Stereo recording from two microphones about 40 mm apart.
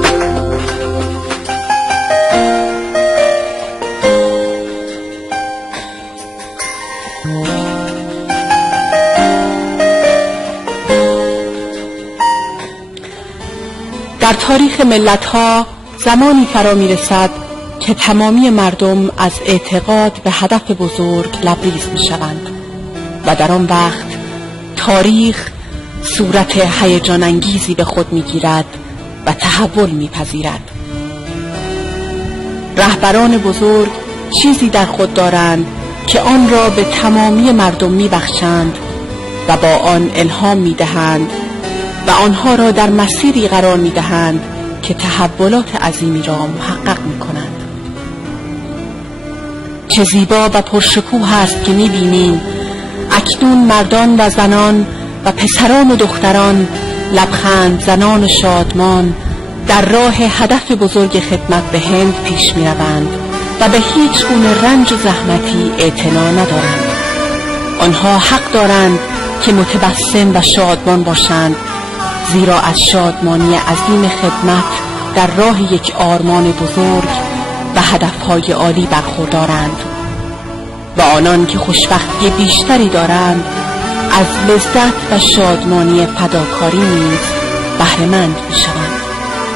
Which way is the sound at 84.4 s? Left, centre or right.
Centre.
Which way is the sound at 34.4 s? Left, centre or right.
Centre.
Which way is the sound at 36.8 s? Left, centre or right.
Right.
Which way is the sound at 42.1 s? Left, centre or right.
Centre.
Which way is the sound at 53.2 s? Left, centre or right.
Centre.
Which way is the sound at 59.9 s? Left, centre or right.
Centre.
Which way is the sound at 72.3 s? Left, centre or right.
Centre.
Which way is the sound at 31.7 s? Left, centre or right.
Centre.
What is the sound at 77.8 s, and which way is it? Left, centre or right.
Speech, centre.